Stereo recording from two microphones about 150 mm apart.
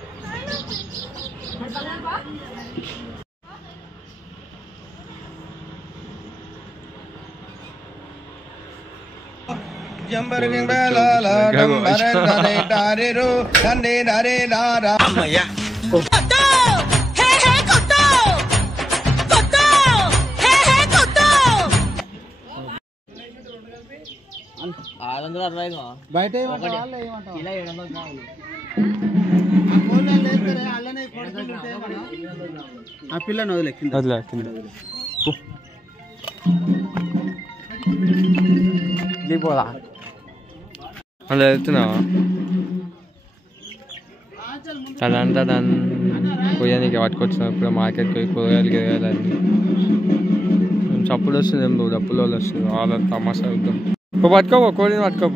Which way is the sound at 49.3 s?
90° left.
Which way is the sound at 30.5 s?
65° left (ahead or behind).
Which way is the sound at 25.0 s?
45° left (ahead or behind).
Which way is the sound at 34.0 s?
Centre (ahead or behind).